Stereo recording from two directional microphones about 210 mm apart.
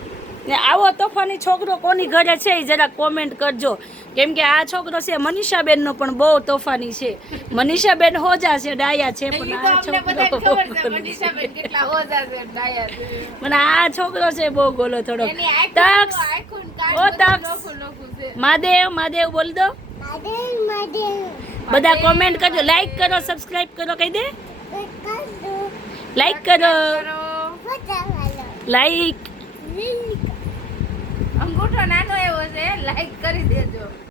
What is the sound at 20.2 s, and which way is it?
A woman's voice, 10° left (ahead or behind).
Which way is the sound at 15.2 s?
20° right (ahead or behind).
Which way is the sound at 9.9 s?
30° right (ahead or behind).